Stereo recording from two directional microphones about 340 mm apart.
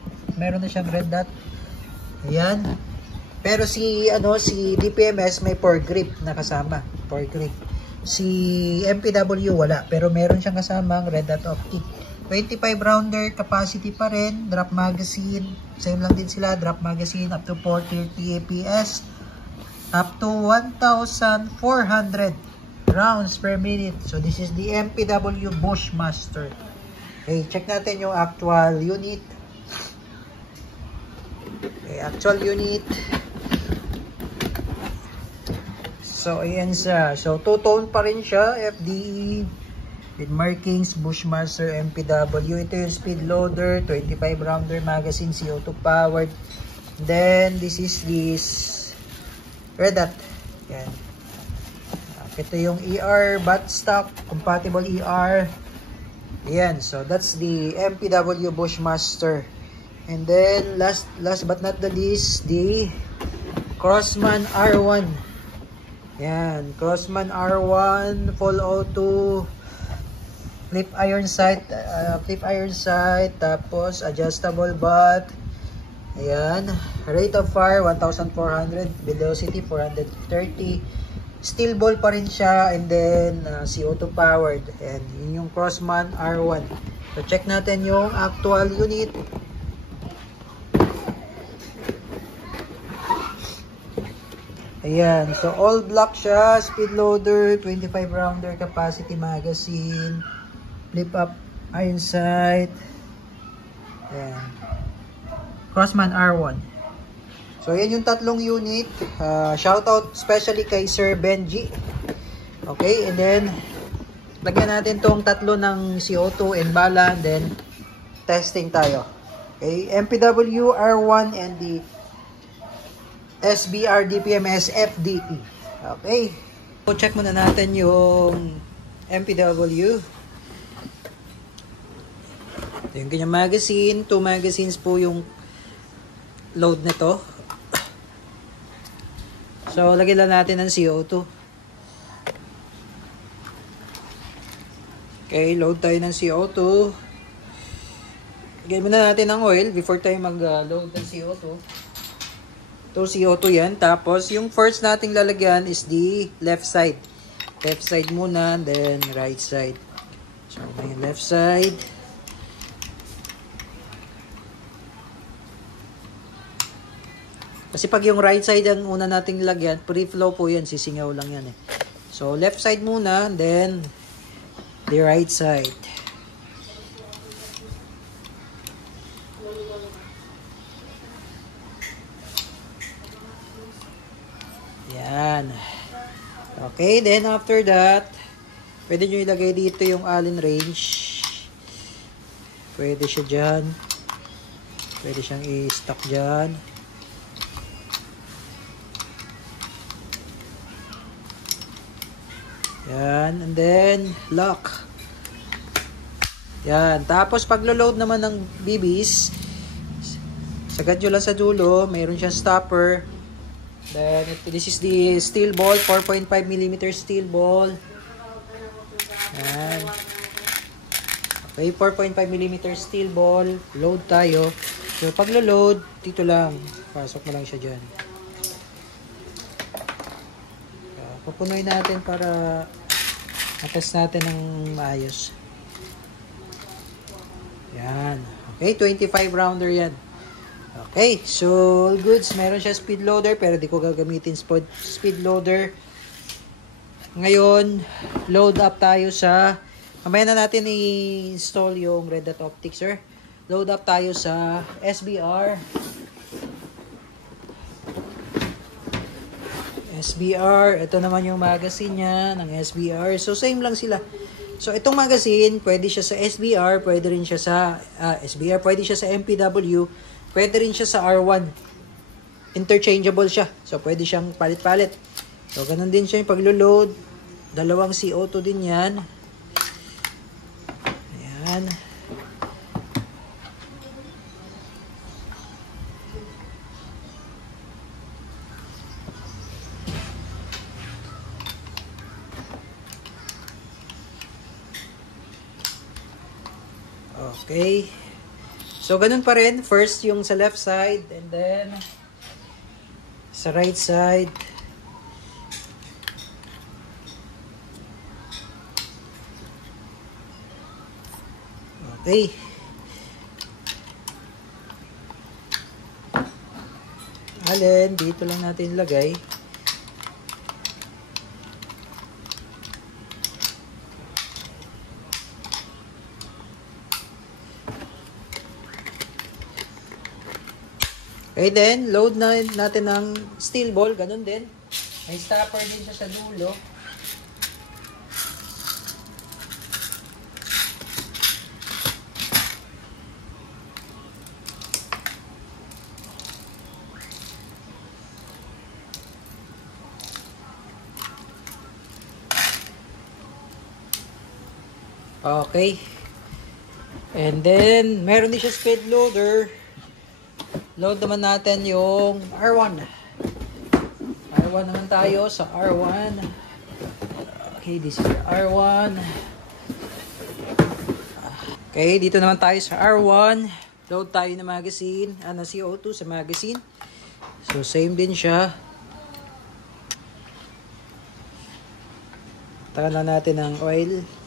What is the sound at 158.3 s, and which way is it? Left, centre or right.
Speech, centre.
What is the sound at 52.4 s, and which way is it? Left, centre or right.
Speech, centre.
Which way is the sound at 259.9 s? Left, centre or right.
Centre.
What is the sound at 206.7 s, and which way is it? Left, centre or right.
Speech, centre.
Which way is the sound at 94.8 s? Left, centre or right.
Centre.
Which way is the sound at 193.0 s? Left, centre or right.
Centre.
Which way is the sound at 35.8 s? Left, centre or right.
Centre.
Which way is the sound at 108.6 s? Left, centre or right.
Centre.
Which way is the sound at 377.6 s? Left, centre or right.
Centre.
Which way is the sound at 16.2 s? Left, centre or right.
Centre.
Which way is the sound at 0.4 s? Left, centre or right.
Centre.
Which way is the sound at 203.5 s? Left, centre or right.
Centre.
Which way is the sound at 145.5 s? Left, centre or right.
Centre.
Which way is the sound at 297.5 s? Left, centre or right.
Centre.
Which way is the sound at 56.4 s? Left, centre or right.
Centre.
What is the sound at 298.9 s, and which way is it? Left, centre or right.
Speech, centre.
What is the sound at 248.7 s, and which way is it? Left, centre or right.
Speech, left.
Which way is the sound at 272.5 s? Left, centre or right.
Centre.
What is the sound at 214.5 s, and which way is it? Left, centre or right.
Speech, centre.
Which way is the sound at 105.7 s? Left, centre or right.
Centre.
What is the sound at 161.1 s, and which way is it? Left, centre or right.
Speech, centre.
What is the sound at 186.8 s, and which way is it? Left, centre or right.
Speech, centre.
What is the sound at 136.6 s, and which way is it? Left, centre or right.
Speech, centre.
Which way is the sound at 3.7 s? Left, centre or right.
Centre.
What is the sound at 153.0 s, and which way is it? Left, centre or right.
Speech, centre.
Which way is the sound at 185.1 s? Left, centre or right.
Centre.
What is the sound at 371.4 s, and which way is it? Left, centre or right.
Speech, centre.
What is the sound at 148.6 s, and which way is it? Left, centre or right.
Speech, centre.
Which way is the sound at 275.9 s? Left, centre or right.
Centre.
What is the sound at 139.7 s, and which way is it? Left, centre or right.
Speech, left.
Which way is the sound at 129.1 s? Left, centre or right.
Left.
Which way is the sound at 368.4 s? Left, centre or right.
Left.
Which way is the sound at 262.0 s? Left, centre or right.
Centre.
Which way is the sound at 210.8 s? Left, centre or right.
Centre.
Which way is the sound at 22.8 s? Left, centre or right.
Centre.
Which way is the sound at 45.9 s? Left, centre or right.
Centre.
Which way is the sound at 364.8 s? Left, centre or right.
Left.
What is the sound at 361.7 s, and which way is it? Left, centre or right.
Speech, centre.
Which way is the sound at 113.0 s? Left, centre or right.
Centre.